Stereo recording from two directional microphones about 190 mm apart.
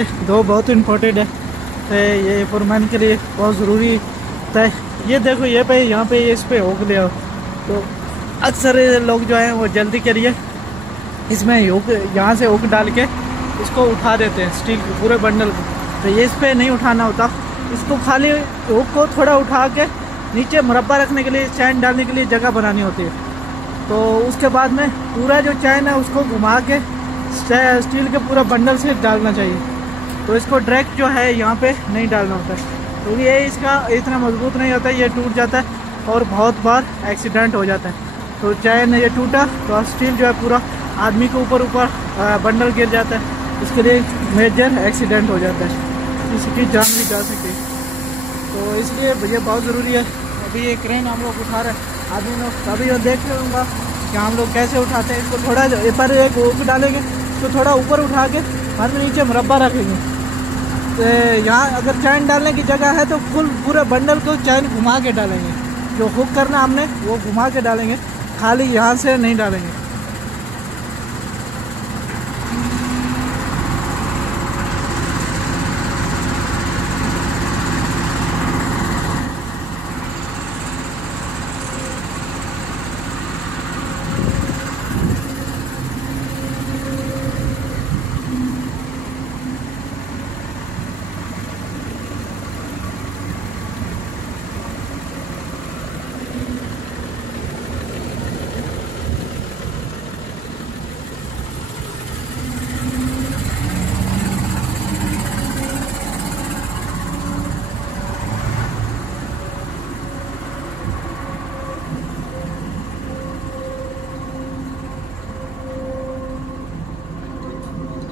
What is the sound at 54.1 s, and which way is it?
Speech, centre (ahead or behind).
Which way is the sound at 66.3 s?
15° right (ahead or behind).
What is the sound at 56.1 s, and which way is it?
Speech, 15° right (ahead or behind).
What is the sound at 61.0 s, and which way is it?
Speech, 15° right (ahead or behind).